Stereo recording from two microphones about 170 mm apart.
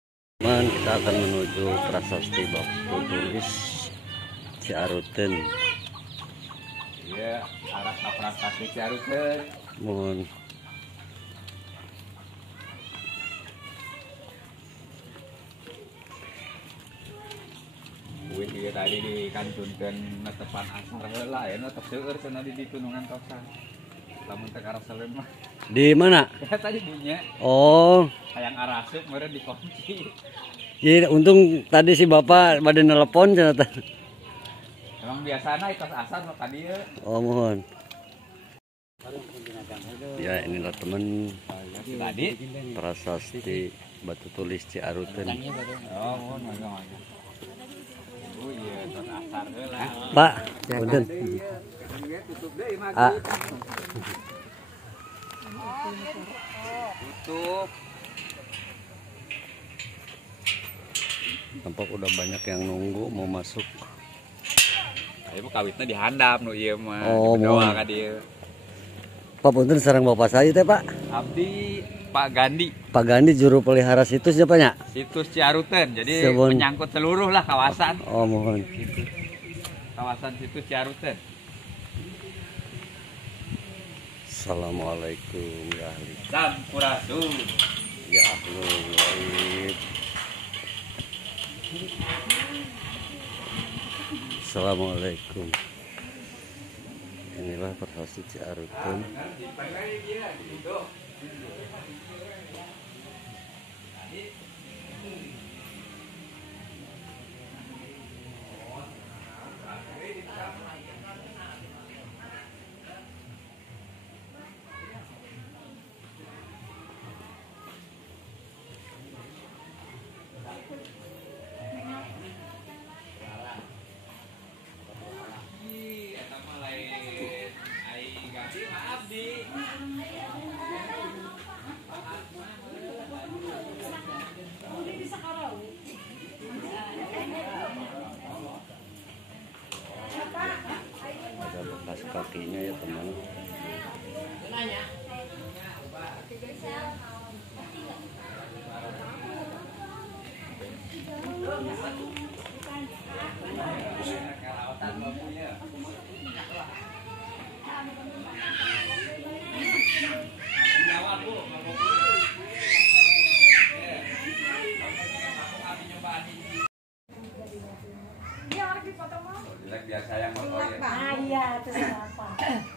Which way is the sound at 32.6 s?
10° left (ahead or behind).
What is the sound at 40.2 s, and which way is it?
Speech, 5° right (ahead or behind).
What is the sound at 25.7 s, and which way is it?
A man's voice, 10° left (ahead or behind).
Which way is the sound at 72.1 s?
10° left (ahead or behind).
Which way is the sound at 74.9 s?
30° left (ahead or behind).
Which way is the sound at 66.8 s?
5° right (ahead or behind).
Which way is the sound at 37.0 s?
5° left (ahead or behind).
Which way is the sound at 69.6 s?
10° left (ahead or behind).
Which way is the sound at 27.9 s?
5° left (ahead or behind).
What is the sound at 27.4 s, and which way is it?
Speech, 25° left (ahead or behind).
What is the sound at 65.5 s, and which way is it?
Speech, 30° left (ahead or behind).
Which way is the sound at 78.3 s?
25° left (ahead or behind).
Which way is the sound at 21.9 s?
Centre (ahead or behind).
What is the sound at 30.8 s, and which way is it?
A man's voice, 25° left (ahead or behind).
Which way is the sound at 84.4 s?
5° left (ahead or behind).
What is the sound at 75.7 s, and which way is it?
Speech, 10° left (ahead or behind).